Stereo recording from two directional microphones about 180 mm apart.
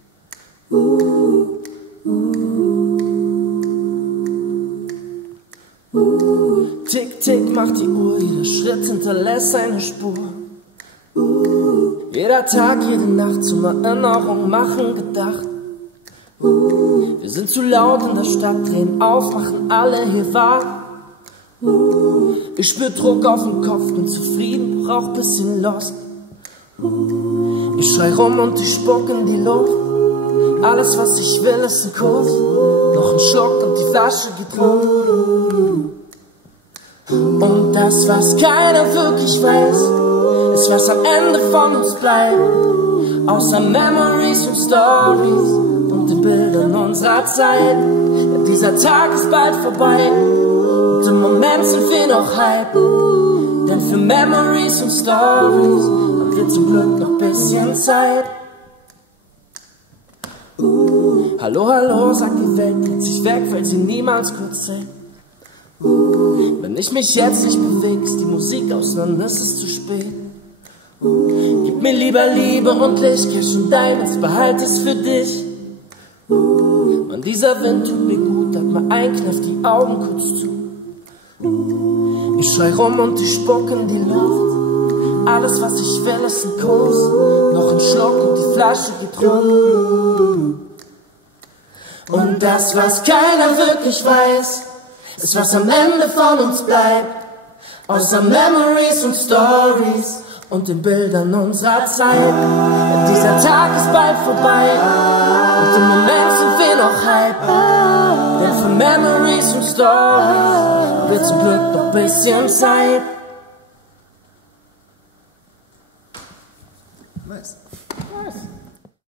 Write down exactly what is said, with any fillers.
Ooh, ooh, ooh. Tick, tick macht die Uhr, jeder Schritt hinterlässt eine Spur. Uh, jeder Tag, jede Nacht zum Erinnerung machen gedacht. Uh, wir sind zu laut in der Stadt, drehen auf, machen alle hier wahr. Uh, ich spür Druck auf dem Kopf, bin zufrieden, brauch bisschen Lost. Uh, ich schrei rum und ich spuck in die Luft. Alles was ich will ist ein Kuss, noch ein Schluck und die Flasche geht rum. Und das was keiner wirklich weiß, ist was am Ende von uns bleibt, außer Memories und Stories und den Bildern unserer Zeit. Denn dieser Tag ist bald vorbei und im Moment sind wir noch Hype. Denn für Memories und Stories haben wir zum Glück noch bisschen Zeit. uh, Hallo, hallo, sagt die Welt, dreht sich weg, weil sie niemals kurz hält. uh, Wenn ich mich jetzt nicht bewege, ist die Musik aus, dann ist es zu spät. Uh, gib mir lieber Liebe und Licht, Cash und Diamonds, behalt es für dich. Uh, Mann, dieser Wind tut mir gut, atme ein, kneif die Augen kurz zu. Uh, ich schrei rum und ich spuck in die Luft. Alles was ich will ist ein Kuss, noch ein Schluck und die Flasche geht rum. Und das was keiner wirklich weiß, ist was am Ende von uns bleibt, außer Memories und Stories und den Bildern unserer Zeit. Denn dieser Tag ist bald vorbei und im Moment sind wir noch Hype. Denn für Memories und Stories wird zum Glück noch bisschen Zeit. Nice. Nice.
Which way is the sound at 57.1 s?
30° right (ahead or behind).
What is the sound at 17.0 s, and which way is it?
A capella, 30° right (ahead or behind).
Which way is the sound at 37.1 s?
25° right (ahead or behind).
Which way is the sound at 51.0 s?
20° right (ahead or behind).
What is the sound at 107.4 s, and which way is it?
Music, 25° left (ahead or behind).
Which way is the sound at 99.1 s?
25° right (ahead or behind).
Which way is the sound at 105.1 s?
25° left (ahead or behind).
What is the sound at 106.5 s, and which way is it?
A capella, 25° right (ahead or behind).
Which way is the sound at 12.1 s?
30° right (ahead or behind).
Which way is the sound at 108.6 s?
30° right (ahead or behind).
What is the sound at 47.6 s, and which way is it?
Music, 25° right (ahead or behind).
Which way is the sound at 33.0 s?
25° right (ahead or behind).